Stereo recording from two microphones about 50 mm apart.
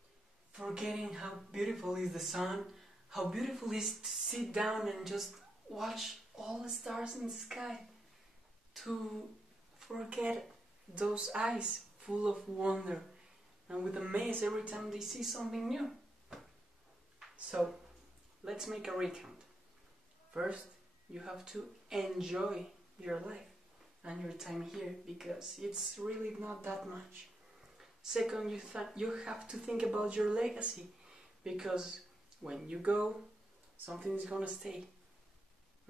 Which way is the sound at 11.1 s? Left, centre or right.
Centre.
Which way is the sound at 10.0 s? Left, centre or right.
Right.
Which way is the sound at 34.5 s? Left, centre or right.
Centre.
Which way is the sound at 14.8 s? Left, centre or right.
Centre.